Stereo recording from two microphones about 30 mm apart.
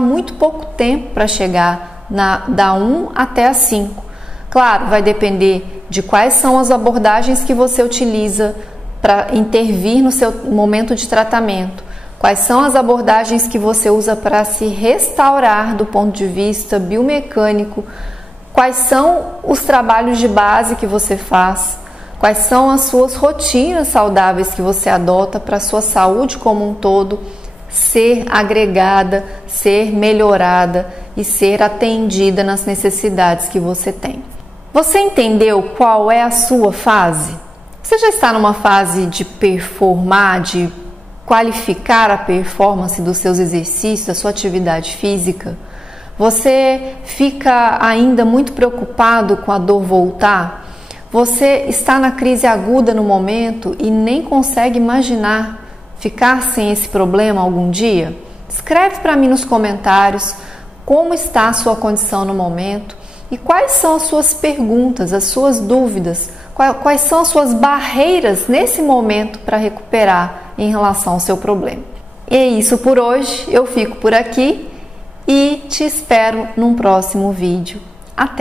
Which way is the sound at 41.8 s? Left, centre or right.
Right.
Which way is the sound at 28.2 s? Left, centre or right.
Right.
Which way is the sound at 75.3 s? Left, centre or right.
Right.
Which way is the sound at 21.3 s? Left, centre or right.
Right.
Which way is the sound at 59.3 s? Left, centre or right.
Right.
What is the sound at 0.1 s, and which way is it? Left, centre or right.
A woman's voice, right.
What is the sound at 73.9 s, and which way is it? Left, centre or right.
A woman's voice, right.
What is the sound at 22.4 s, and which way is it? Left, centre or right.
A woman's voice, centre.